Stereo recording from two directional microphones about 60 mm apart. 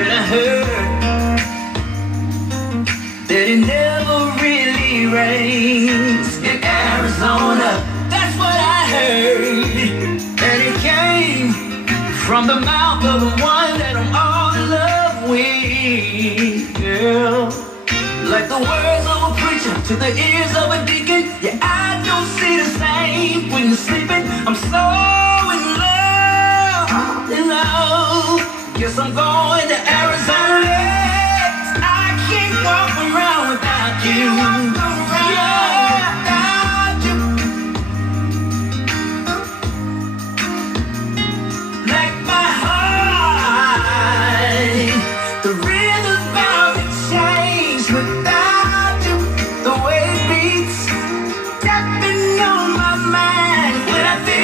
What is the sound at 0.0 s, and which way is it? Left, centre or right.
Music, centre.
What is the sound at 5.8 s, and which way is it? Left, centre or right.
Music, left.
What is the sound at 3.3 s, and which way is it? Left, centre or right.
Music, centre.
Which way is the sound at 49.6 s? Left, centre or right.
Left.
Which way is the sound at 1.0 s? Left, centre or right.
Left.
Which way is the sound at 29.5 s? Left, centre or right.
Left.